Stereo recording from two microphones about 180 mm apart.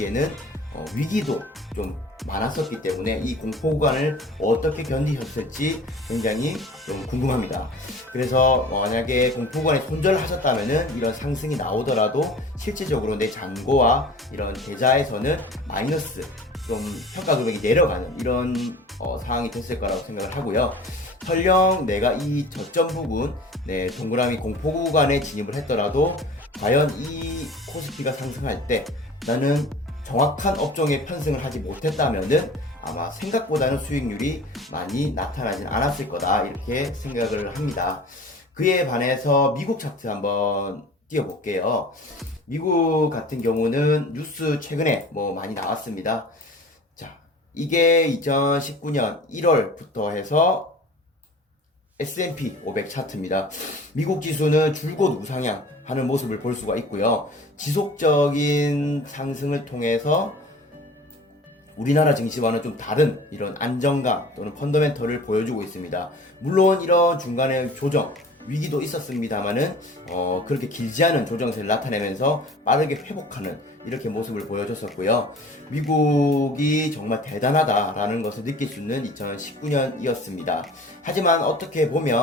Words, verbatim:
에는 어, 위기도 좀 많았었기 때문에 이 공포 구간을 어떻게 견디셨을지 굉장히 좀 궁금합니다. 그래서 만약에 공포 구간에 손절을 하셨다면은 이런 상승이 나오더라도 실질적으로 내 잔고와 이런 계좌에서는 마이너스 좀 평가 금액이 내려가는 이런 어, 상황이 됐을 거라고 생각을 하고요. 설령 내가 이 저점 부분, 네, 동그라미 공포 구간에 진입을 했더라도 과연 이 코스피가 상승할 때 나는 정확한 업종에 편승을 하지 못했다면은 아마 생각보다는 수익률이 많이 나타나진 않았을 거다, 이렇게 생각을 합니다. 그에 반해서 미국 차트 한번 띄워볼게요. 미국 같은 경우는 뉴스 최근에 뭐 많이 나왔습니다. 자, 이게 이천십구 년 일월부터 해서 에스 앤 피 오백 차트입니다. 미국 지수는 줄곧 우상향 하는 모습을 볼 수가 있고요. 지속적인 상승을 통해서 우리나라 증시와는 좀 다른 이런 안정감 또는 펀더멘털을 보여주고 있습니다. 물론 이런 중간에 조정, 위기도 있었습니다만은 어, 그렇게 길지 않은 조정세를 나타내면서 빠르게 회복하는 이렇게 모습을 보여줬었고요. 미국이 정말 대단하다라는 것을 느낄 수 있는 이천십구 년이었습니다. 하지만 어떻게 보면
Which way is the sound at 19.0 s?
50° left (ahead or behind).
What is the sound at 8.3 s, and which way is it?
Speech, 45° left (ahead or behind).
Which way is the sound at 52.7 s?
45° left (ahead or behind).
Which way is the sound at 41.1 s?
45° left (ahead or behind).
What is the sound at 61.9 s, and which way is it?
Speech, 45° left (ahead or behind).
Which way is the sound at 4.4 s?
45° left (ahead or behind).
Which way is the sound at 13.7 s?
45° left (ahead or behind).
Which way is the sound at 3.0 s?
50° left (ahead or behind).